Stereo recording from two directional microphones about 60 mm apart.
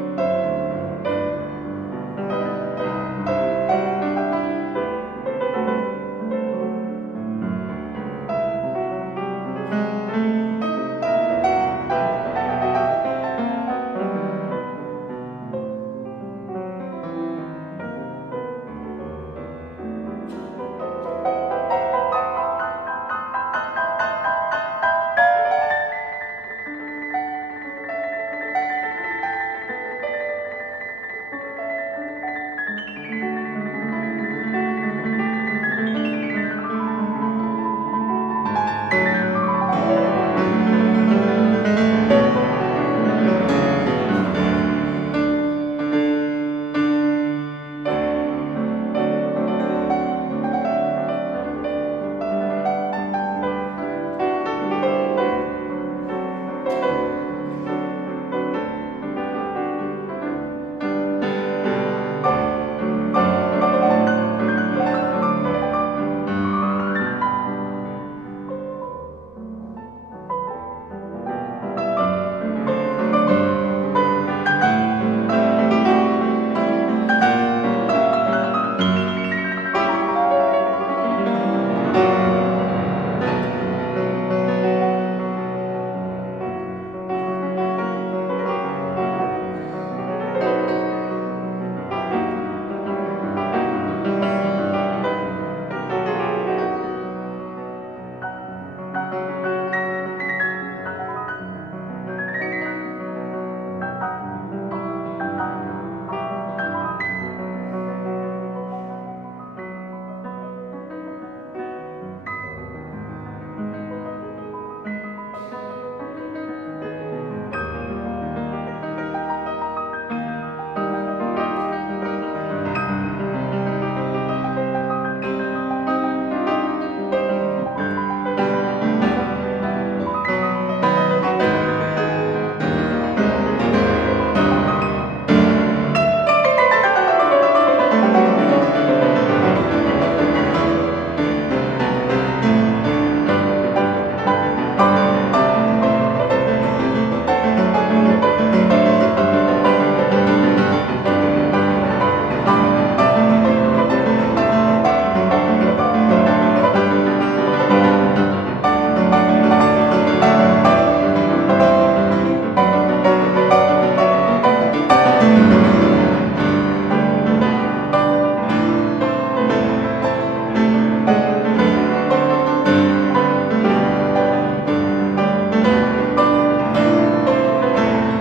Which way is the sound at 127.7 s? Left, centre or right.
Centre.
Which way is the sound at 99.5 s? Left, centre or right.
Centre.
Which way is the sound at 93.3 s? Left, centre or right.
Centre.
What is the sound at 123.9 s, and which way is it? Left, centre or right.
Music, left.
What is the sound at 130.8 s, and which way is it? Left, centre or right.
Music, centre.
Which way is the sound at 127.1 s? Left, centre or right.
Centre.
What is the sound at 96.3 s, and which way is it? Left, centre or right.
Music, centre.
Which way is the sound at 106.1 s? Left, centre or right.
Centre.